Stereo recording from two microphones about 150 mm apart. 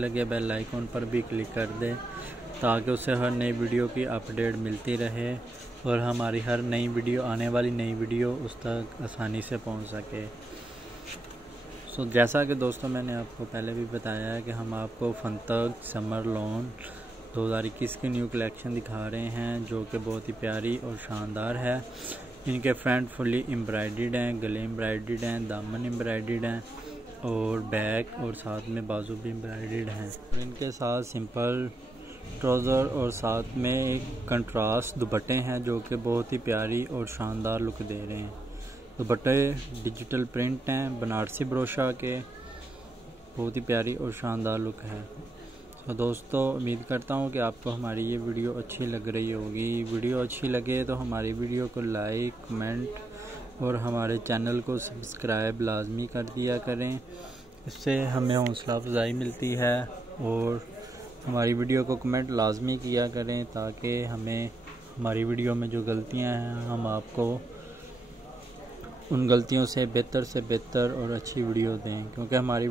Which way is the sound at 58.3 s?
30° right (ahead or behind).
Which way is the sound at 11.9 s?
10° right (ahead or behind).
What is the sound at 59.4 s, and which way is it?
Speech, 20° left (ahead or behind).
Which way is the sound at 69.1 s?
25° right (ahead or behind).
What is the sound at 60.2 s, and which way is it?
A man's voice, 15° right (ahead or behind).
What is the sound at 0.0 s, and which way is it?
Speech, 10° right (ahead or behind).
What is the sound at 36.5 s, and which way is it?
A man's voice, 15° right (ahead or behind).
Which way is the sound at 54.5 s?
15° right (ahead or behind).